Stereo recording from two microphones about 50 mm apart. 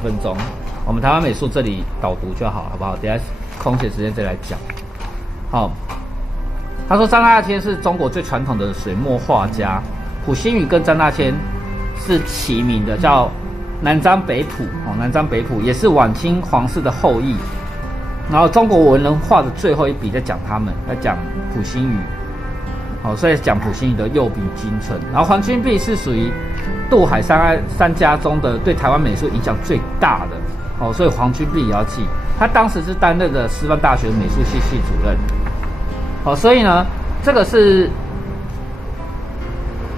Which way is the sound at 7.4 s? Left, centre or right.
Centre.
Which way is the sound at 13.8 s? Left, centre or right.
Right.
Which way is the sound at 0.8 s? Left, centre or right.
Centre.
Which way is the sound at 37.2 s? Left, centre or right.
Centre.